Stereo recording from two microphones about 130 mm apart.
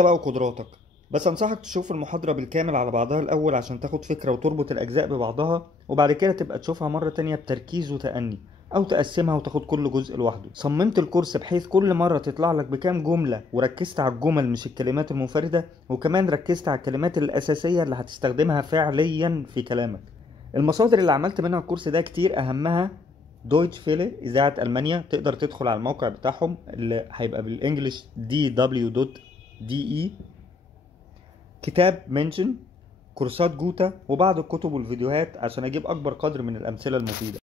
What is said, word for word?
بقى وقدراتك. بس انصحك تشوف المحاضرة بالكامل على بعضها الاول عشان تاخد فكرة وتربط الاجزاء ببعضها، وبعد كده تبقى تشوفها مرة تانية بتركيز وتأني، او تقسمها وتاخد كل جزء لوحده. صممت الكورس بحيث كل مرة تطلع لك بكام جملة وركزت على الجمل مش الكلمات المنفردة، وكمان ركزت على الكلمات الاساسية اللي هتستخدمها فعليا في كلامك. المصادر اللي عملت منها الكورس ده كتير، اهمها دويتش فيلي اذاعة المانيا، تقدر تدخل على الموقع بتاعهم اللي هيبقى بالانجلش دي دبليو دوت دي اي، كتاب منشن، كورسات جوتا، وبعض الكتب والفيديوهات عشان اجيب اكبر قدر من الامثلة المفيدة.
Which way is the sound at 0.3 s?
70° right (ahead or behind).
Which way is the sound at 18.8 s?
40° right (ahead or behind).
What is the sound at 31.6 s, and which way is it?
Speech, 50° right (ahead or behind).